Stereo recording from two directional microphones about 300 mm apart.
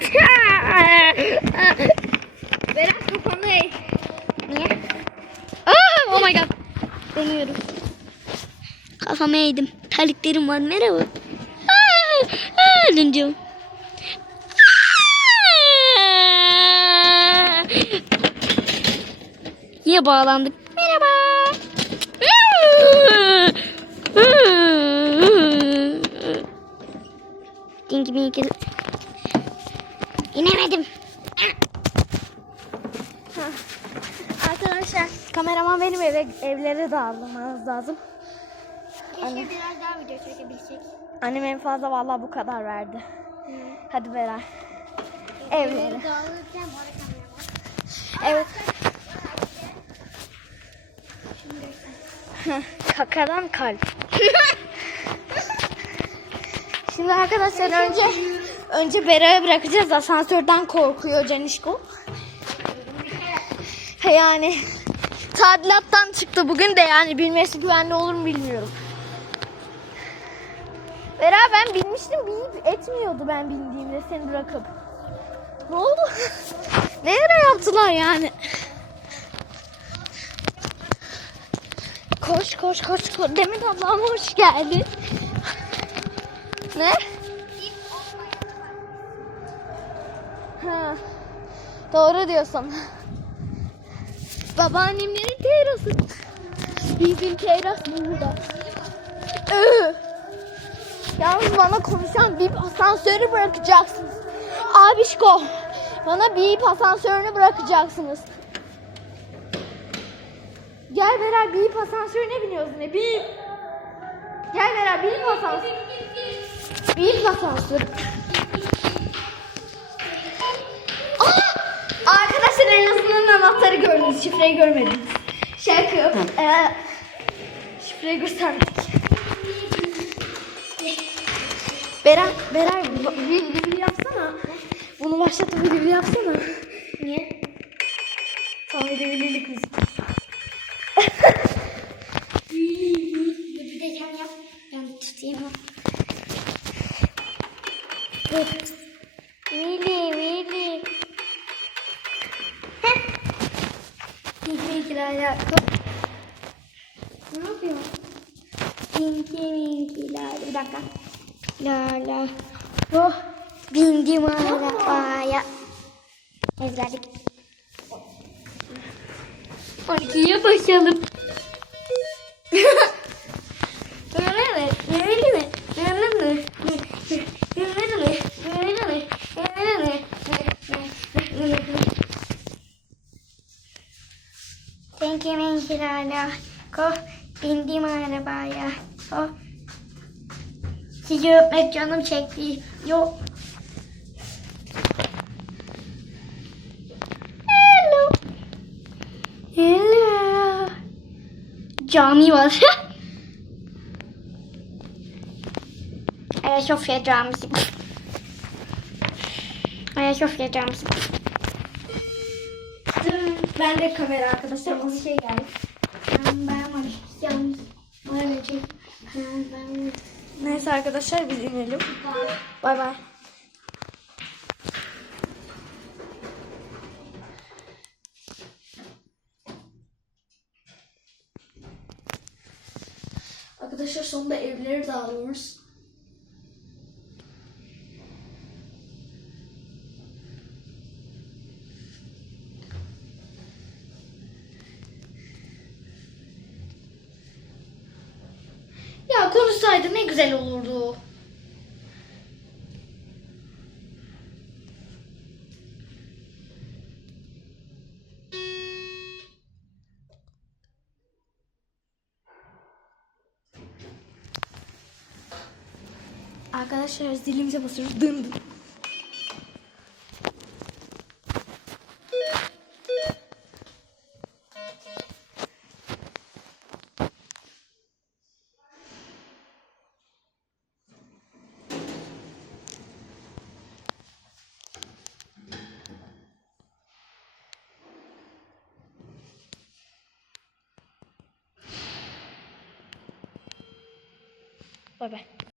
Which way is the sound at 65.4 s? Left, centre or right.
Centre.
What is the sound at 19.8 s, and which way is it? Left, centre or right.
Meow, centre.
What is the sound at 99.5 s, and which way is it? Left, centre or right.
Wail, centre.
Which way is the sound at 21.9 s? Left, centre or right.
Centre.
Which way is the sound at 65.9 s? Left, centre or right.
Centre.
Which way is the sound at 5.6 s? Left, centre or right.
Centre.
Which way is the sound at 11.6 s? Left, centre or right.
Centre.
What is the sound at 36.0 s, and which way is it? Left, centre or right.
A woman's voice, centre.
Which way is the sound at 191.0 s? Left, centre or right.
Centre.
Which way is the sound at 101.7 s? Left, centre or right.
Centre.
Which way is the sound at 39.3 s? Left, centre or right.
Right.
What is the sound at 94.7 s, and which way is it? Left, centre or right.
A child's voice, centre.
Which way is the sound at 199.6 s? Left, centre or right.
Centre.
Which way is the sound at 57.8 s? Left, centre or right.
Centre.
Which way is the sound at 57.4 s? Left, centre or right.
Centre.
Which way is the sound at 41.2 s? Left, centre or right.
Centre.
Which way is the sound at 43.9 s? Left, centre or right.
Centre.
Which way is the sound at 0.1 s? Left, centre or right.
Centre.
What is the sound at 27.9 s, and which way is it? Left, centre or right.
A woman's voice, centre.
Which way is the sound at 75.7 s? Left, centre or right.
Centre.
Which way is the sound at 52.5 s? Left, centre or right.
Centre.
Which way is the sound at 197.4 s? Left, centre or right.
Centre.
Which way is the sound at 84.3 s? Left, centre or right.
Centre.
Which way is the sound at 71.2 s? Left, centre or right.
Centre.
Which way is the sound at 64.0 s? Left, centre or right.
Centre.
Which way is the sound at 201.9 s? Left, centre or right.
Centre.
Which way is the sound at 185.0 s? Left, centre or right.
Centre.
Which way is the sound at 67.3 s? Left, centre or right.
Centre.